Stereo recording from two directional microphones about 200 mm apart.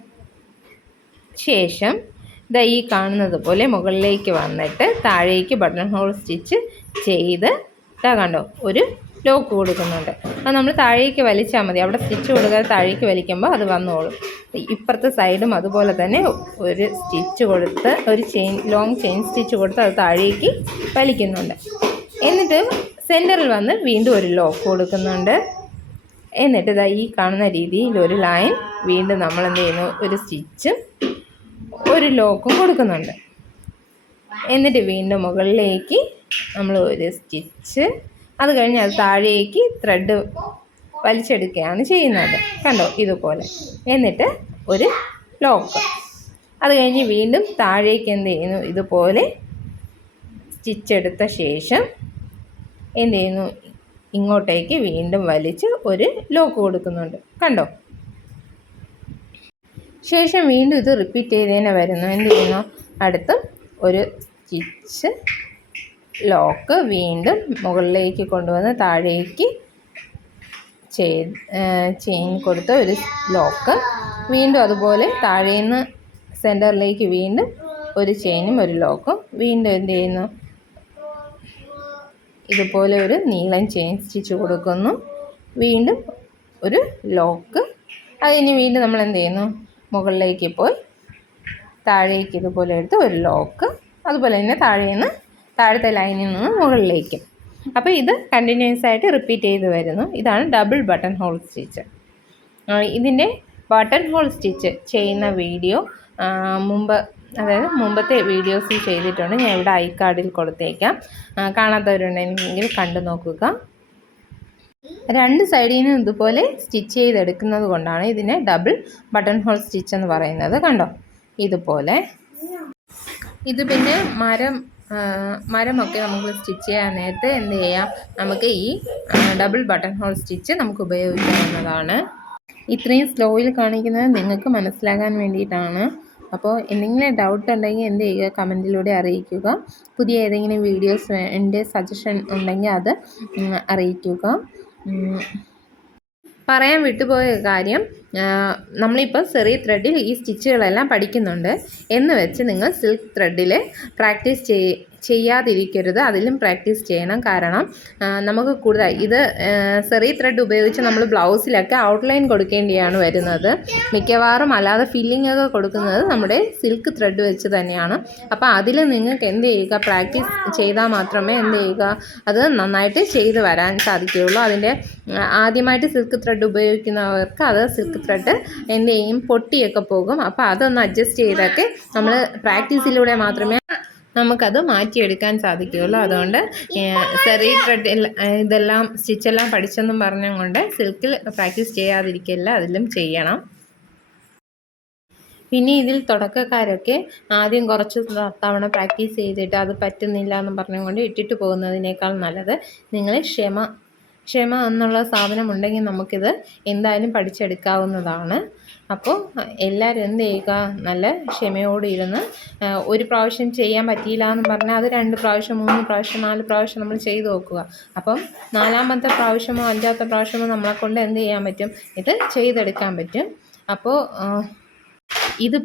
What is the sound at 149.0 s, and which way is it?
A woman's voice, 25° left (ahead or behind).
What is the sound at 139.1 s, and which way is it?
A woman's voice, 25° left (ahead or behind).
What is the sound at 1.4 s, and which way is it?
Speech, 10° left (ahead or behind).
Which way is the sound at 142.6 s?
25° left (ahead or behind).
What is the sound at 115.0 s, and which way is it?
A woman's voice, 20° left (ahead or behind).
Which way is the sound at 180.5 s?
20° left (ahead or behind).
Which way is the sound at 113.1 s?
5° left (ahead or behind).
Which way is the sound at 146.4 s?
25° left (ahead or behind).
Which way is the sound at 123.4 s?
20° left (ahead or behind).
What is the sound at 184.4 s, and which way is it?
Speech, 30° left (ahead or behind).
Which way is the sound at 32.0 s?
10° left (ahead or behind).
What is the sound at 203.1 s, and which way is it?
Speech, 25° left (ahead or behind).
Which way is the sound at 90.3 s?
20° left (ahead or behind).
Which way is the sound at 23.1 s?
10° left (ahead or behind).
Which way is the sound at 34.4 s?
10° left (ahead or behind).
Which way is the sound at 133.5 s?
40° left (ahead or behind).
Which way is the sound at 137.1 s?
45° left (ahead or behind).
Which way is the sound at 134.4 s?
20° left (ahead or behind).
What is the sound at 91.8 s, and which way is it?
A woman's voice, 20° left (ahead or behind).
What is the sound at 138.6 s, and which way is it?
A woman's voice, 45° left (ahead or behind).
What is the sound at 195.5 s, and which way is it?
A woman's voice, 30° left (ahead or behind).